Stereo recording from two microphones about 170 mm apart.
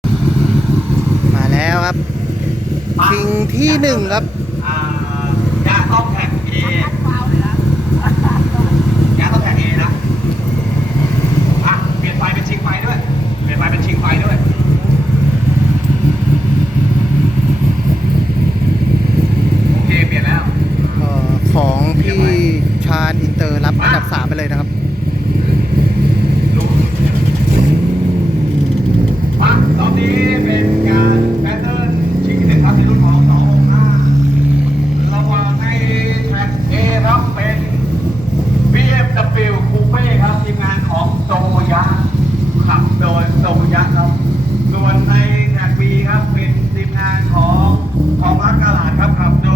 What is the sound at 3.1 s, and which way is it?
Speech, 10° right (ahead or behind).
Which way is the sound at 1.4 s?
5° right (ahead or behind).